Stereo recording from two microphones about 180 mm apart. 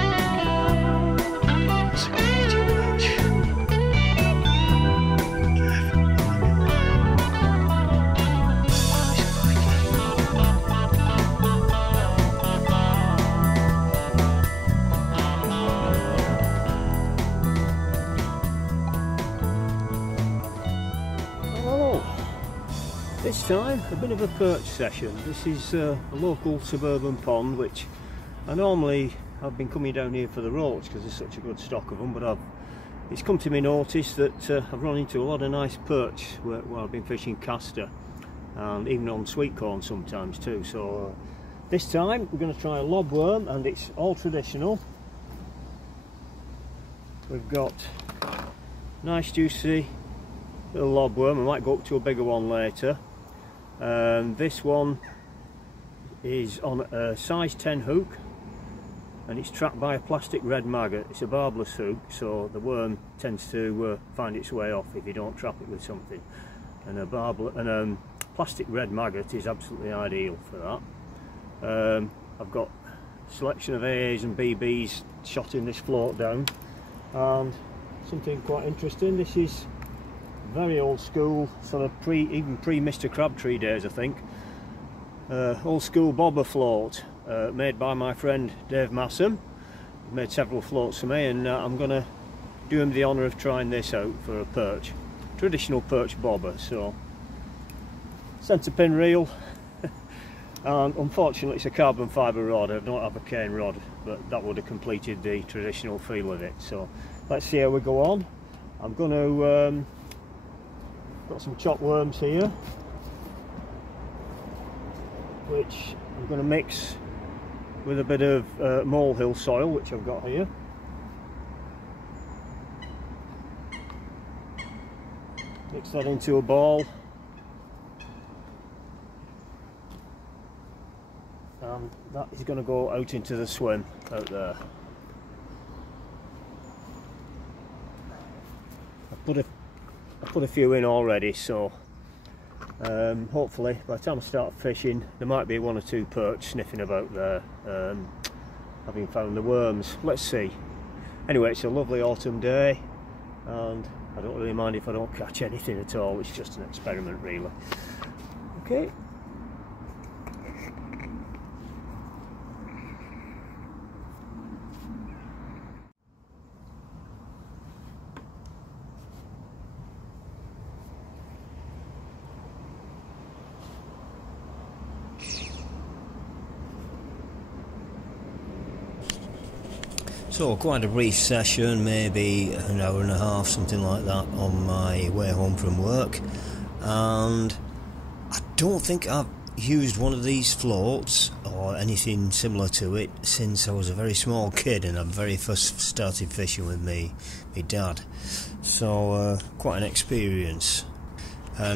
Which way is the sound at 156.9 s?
Centre (ahead or behind).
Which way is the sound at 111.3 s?
25° right (ahead or behind).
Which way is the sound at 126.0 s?
15° right (ahead or behind).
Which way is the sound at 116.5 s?
10° right (ahead or behind).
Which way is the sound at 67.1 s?
10° left (ahead or behind).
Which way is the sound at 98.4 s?
20° right (ahead or behind).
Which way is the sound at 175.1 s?
65° right (ahead or behind).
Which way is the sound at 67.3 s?
10° left (ahead or behind).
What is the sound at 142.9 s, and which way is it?
Speech, 15° right (ahead or behind).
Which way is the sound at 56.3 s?
10° left (ahead or behind).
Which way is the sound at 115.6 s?
30° right (ahead or behind).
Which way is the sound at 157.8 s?
20° left (ahead or behind).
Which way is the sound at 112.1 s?
25° right (ahead or behind).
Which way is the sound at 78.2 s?
35° right (ahead or behind).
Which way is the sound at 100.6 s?
5° right (ahead or behind).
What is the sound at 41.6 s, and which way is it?
Speech, 5° right (ahead or behind).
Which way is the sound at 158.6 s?
15° left (ahead or behind).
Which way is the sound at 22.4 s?
Centre (ahead or behind).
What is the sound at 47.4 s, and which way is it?
Speech, 10° right (ahead or behind).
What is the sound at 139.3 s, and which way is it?
Speech, 60° left (ahead or behind).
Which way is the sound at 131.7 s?
15° right (ahead or behind).